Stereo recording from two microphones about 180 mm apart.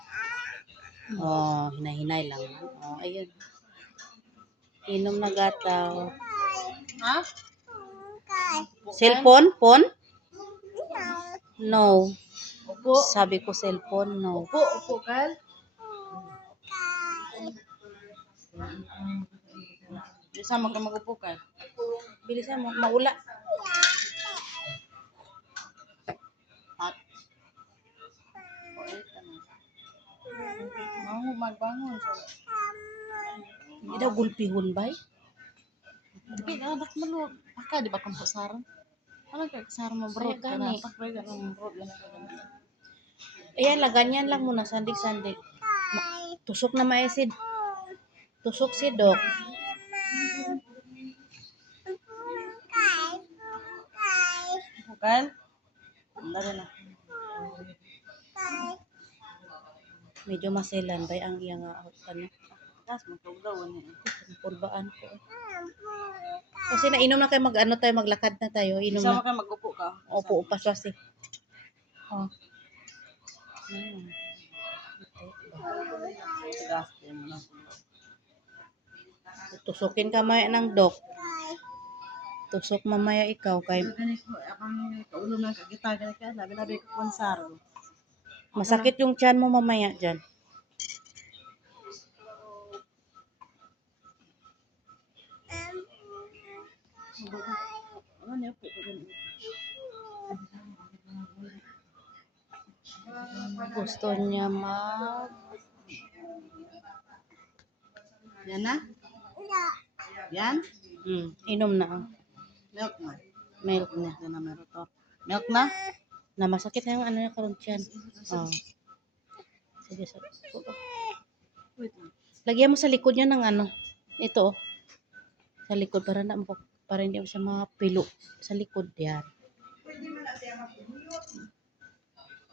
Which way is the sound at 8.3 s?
15° right (ahead or behind).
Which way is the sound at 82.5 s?
55° right (ahead or behind).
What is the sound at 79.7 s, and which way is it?
A woman's voice, 50° right (ahead or behind).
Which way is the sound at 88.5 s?
40° right (ahead or behind).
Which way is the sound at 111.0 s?
45° right (ahead or behind).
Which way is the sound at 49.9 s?
30° right (ahead or behind).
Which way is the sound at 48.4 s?
50° right (ahead or behind).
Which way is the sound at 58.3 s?
25° right (ahead or behind).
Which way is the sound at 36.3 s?
30° right (ahead or behind).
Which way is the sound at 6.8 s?
5° right (ahead or behind).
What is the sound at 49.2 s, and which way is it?
Speech, 30° right (ahead or behind).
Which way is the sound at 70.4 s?
50° right (ahead or behind).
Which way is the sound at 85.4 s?
Centre (ahead or behind).